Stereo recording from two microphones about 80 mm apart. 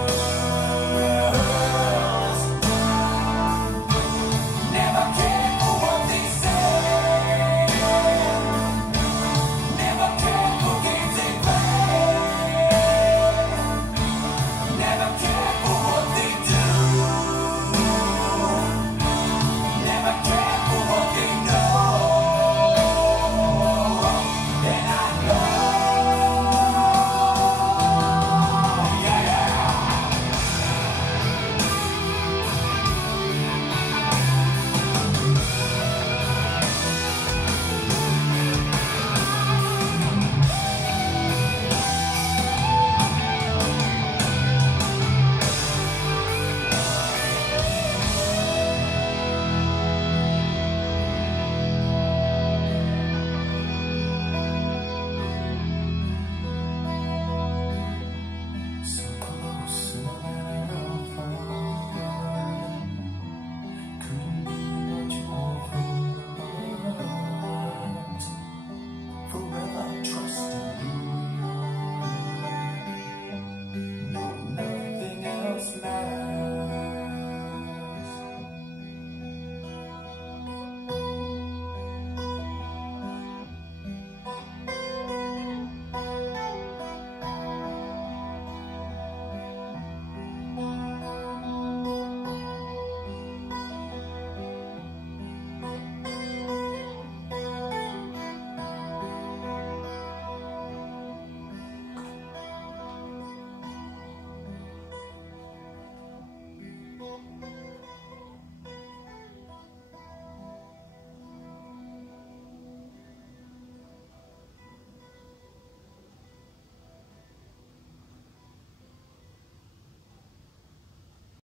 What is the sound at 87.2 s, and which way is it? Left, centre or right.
Music, right.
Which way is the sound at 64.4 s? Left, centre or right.
Right.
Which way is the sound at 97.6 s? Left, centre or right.
Right.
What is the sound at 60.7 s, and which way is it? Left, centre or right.
Music, left.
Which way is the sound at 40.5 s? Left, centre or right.
Left.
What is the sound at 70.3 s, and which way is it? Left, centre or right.
Music, right.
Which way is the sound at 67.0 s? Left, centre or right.
Right.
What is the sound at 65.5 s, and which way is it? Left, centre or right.
Music, left.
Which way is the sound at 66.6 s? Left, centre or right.
Right.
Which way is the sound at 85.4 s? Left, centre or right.
Left.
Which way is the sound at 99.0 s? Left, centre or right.
Left.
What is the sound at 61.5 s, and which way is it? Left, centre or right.
Music, right.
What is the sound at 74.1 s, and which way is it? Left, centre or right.
Music, left.